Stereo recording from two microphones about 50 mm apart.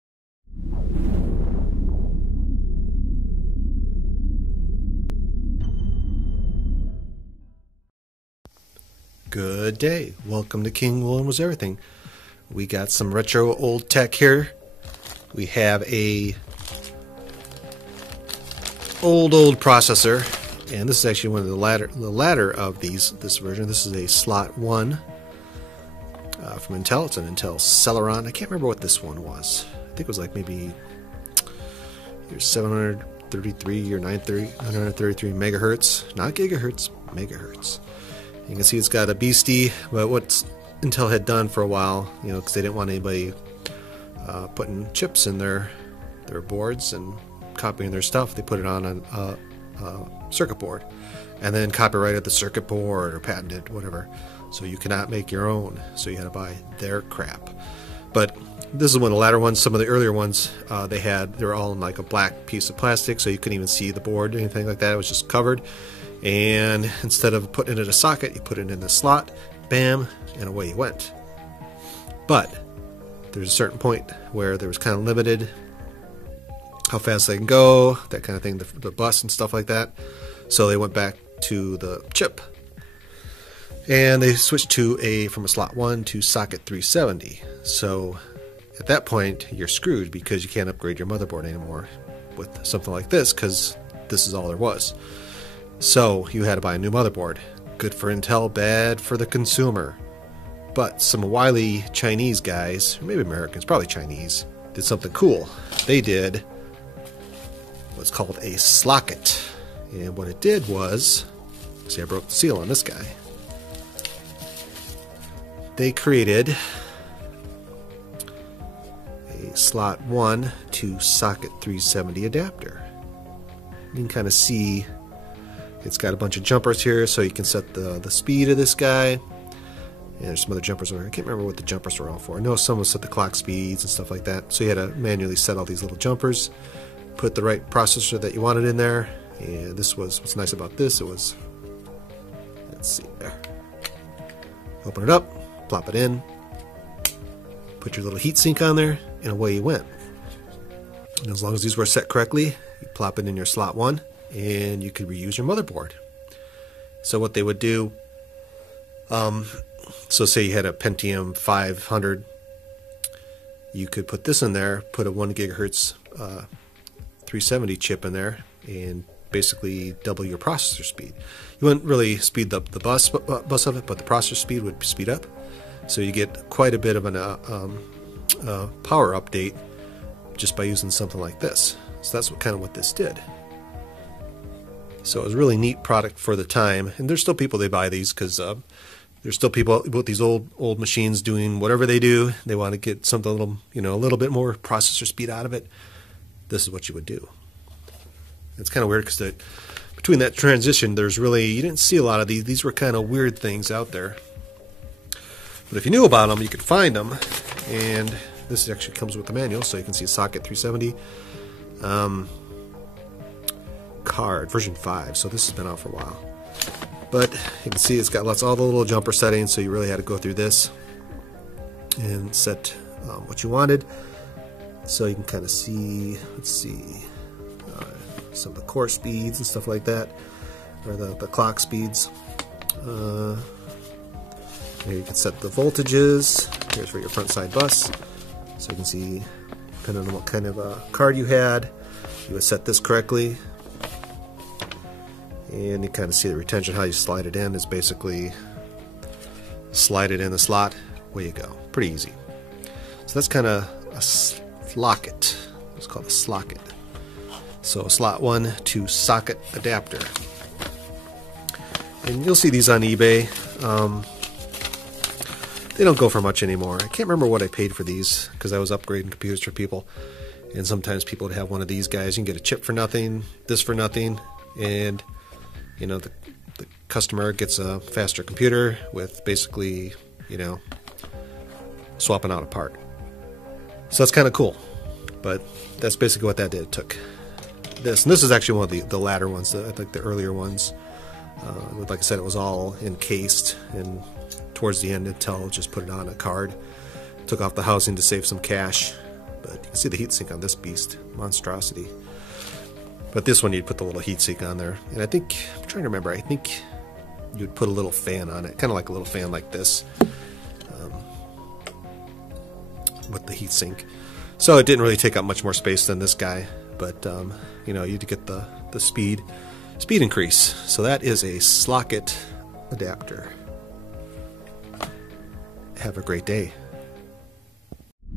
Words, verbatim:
Good day. Welcome to King Will Knows Everything. We got some retro old tech here. We have a old old processor, and this is actually one of the latter the latter of these this version. This is a slot one uh, from Intel. It's an Intel Celeron. I can't remember what this one was. I think it was like maybe seven thirty-three or nine thirty-three megahertz, not gigahertz, megahertz. You can see it's got a beastie, but what Intel had done for a while, you know, because they didn't want anybody uh, putting chips in their their boards and copying their stuff, they put it on a, a, a circuit board, and then copyrighted the circuit board or patented whatever. So you cannot make your own. So you had to buy their crap. But this is one of the latter ones. Some of the earlier ones, uh, they had they were all in like a black piece of plastic, so you couldn't even see the board or anything like that. It was just covered. And instead of putting it in a socket, you put it in the slot, bam, and away you went. But there's a certain point where there was kind of limited how fast they can go, that kind of thing, the, the bus and stuff like that. So they went back to the chip, and they switched to a from a slot one to socket three seventy. So at that point, you're screwed because you can't upgrade your motherboard anymore with something like this, because this is all there was. So you had to buy a new motherboard. Good for Intel, bad for the consumer. But some wily Chinese guys, or maybe Americans, probably Chinese, did something cool. They did what's called a slocket. And what it did was, see, I broke the seal on this guy. They created a slot one to socket three seventy adapter. You can kind of see it's got a bunch of jumpers here, so you can set the, the speed of this guy. And there's some other jumpers over here. I can't remember what the jumpers were all for. I know some will set the clock speeds and stuff like that. So you had to manually set all these little jumpers, put the right processor that you wanted in there. And this was, what's nice about this, it was, let's see there. Open it up, plop it in, put your little heatsink on there, and away you went. And as long as these were set correctly, you plop it in your slot one, and you could reuse your motherboard. So what they would do, um, so say you had a Pentium five hundred, you could put this in there, put a one gigahertz uh, three seventy chip in there and basically double your processor speed. You wouldn't really speed up the bus bus of it, but the processor speed would speed up. So you get quite a bit of an uh, um, uh, power update just by using something like this. So that's what kind of what this did. So it was a really neat product for the time, and there's still people they buy these because uh, there's still people with these old old machines doing whatever they do. They want to get something a little, you know, a little bit more processor speed out of it. This is what you would do. It's kind of weird because between that transition, there's really, you didn't see a lot of these. These were kind of weird things out there. But if you knew about them, you could find them. And this actually comes with the manual, so you can see socket three seventy. Um, card, version five, so this has been out for a while. But you can see it's got lots of all the little jumper settings, so you really had to go through this and set um, what you wanted. So you can kind of see, let's see, uh, some of the core speeds and stuff like that, or the, the clock speeds. Uh, here you can set the voltages. Here's for your front side bus. So you can see, depending on what kind of uh, card you had, you would set this correctly. And you kind of see the retention, how you slide it in is basically slide it in the slot, away you go. Pretty easy. So that's kind of a slocket. It's called a slocket. So slot one to socket adapter. And you'll see these on eBay. Um, they don't go for much anymore. I can't remember what I paid for these because I was upgrading computers for people. And sometimes people would have one of these guys. You can get a chip for nothing, this for nothing, and you know, the, the customer gets a faster computer with basically, you know, swapping out a part. So that's kind of cool. But that's basically what that did. It took this, and this is actually one of the, the latter ones, I think the earlier ones. Uh, like I said, it was all encased, and towards the end, Intel just put it on a card. Took off the housing to save some cash. But you can see the heatsink on this beast, monstrosity. But this one, you'd put the little heatsink on there. And I think, I'm trying to remember, I think you'd put a little fan on it, kind of like a little fan like this, um, with the heatsink. So it didn't really take up much more space than this guy, but um, you know, you'd get the, the speed, speed increase. So that is a slocket adapter. Have a great day.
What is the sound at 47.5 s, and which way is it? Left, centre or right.
Speech, centre.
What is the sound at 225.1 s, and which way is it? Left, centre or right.
Speech, right.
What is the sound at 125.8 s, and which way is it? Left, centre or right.
Speech, right.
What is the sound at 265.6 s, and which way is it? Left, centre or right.
Music, centre.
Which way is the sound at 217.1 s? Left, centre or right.
Right.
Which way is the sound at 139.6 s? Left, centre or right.
Right.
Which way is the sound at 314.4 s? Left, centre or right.
Centre.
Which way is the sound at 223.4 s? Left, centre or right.
Right.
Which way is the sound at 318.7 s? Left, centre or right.
Left.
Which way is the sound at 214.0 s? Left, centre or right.
Right.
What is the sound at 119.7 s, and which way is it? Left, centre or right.
Speech, right.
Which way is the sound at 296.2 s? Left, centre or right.
Right.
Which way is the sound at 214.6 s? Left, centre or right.
Right.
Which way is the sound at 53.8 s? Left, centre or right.
Right.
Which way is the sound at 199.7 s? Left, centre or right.
Centre.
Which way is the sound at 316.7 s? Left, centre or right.
Right.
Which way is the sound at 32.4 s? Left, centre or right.
Centre.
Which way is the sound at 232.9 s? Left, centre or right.
Right.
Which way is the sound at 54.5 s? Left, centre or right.
Centre.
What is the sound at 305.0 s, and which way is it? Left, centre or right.
Speech, centre.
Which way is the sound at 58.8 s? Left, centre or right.
Centre.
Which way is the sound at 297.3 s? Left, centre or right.
Right.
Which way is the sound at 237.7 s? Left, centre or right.
Left.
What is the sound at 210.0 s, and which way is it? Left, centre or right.
Speech, right.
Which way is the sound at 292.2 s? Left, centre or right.
Right.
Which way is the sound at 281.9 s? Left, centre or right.
Centre.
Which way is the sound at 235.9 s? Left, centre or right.
Right.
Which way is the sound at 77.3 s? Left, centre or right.
Right.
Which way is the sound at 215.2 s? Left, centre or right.
Centre.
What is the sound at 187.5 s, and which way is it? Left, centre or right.
Speech, centre.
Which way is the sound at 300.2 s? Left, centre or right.
Right.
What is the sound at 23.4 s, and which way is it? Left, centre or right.
Speech, centre.